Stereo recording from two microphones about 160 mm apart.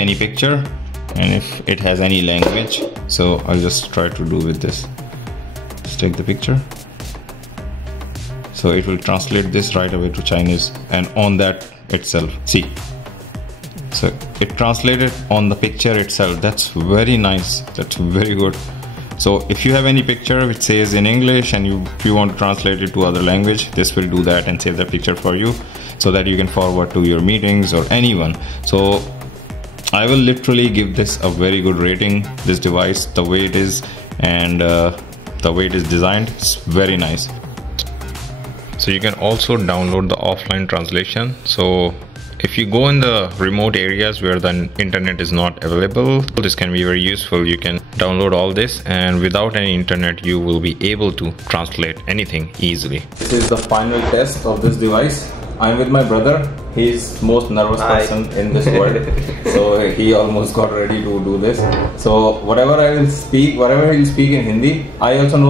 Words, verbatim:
any picture, and if it has any language. So I'll just try to do with this. Let's take the picture. So it will translate this right away to Chinese, and on that itself, see. So it translated on the picture itself. That's very nice. That's very good. So if you have any picture which says in English and you, if you want to translate it to other language, this will do that and save the picture for you, so that you can forward to your meetings or anyone. So I will literally give this a very good rating. This device, the way it is and uh, the way it is designed, it's very nice. So you can also download the offline translation. So if you go in the remote areas where the internet is not available, this can be very useful. You can download all this, and without any internet you will be able to translate anything easily. This is the final test of this device. I'm with my brother. He's most nervous person Hi. in this world. So he almost got ready to do this. So whatever I will speak, whatever he'll speak in Hindi, I also know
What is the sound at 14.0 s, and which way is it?
Speech, 45° left (ahead or behind).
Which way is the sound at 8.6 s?
45° left (ahead or behind).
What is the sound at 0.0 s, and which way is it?
Speech, 55° left (ahead or behind).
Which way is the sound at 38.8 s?
Centre (ahead or behind).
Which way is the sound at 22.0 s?
45° left (ahead or behind).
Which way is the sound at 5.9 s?
50° left (ahead or behind).